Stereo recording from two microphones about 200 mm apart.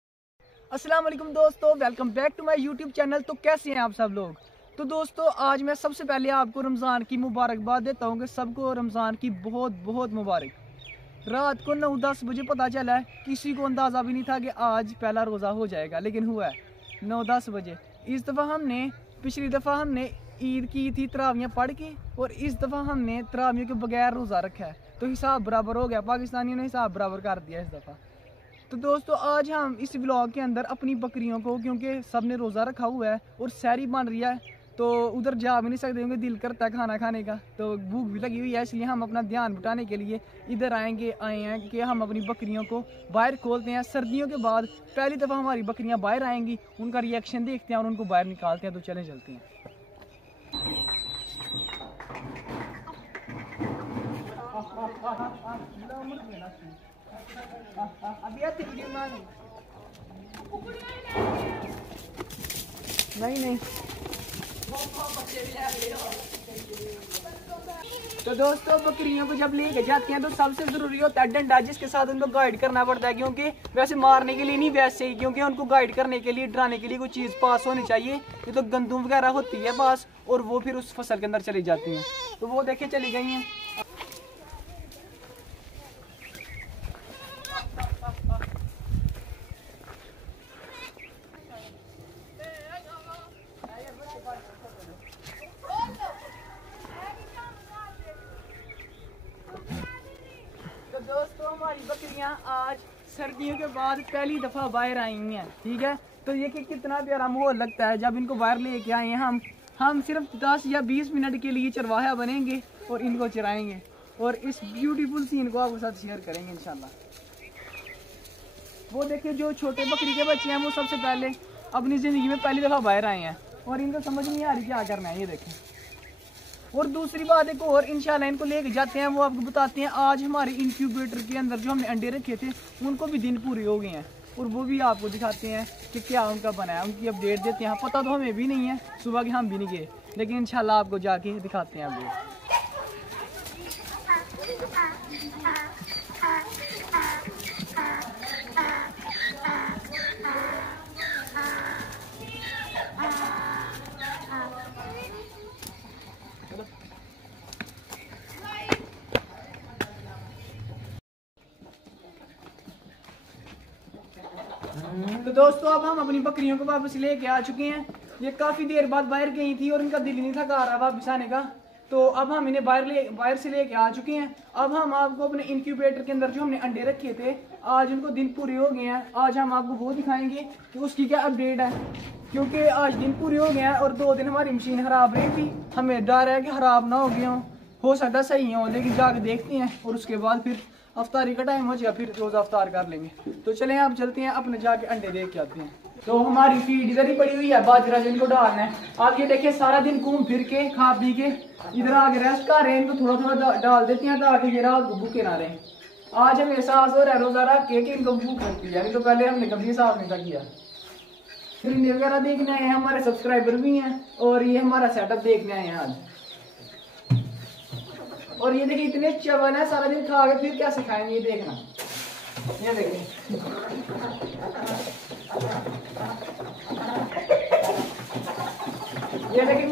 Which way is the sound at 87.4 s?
5° left (ahead or behind).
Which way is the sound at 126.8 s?
10° left (ahead or behind).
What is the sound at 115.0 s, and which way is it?
Speech, 15° left (ahead or behind).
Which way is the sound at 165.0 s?
5° right (ahead or behind).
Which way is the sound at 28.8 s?
Centre (ahead or behind).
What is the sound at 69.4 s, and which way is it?
A man's voice, 15° right (ahead or behind).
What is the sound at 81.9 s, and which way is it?
Speech, 20° right (ahead or behind).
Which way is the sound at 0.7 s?
Centre (ahead or behind).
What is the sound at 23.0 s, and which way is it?
Speech, centre (ahead or behind).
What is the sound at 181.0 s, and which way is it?
Speech, 10° right (ahead or behind).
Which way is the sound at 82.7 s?
Centre (ahead or behind).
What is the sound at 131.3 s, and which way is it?
Speech, centre (ahead or behind).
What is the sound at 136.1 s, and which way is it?
Speech, 10° right (ahead or behind).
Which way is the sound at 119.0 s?
5° left (ahead or behind).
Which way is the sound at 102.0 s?
10° left (ahead or behind).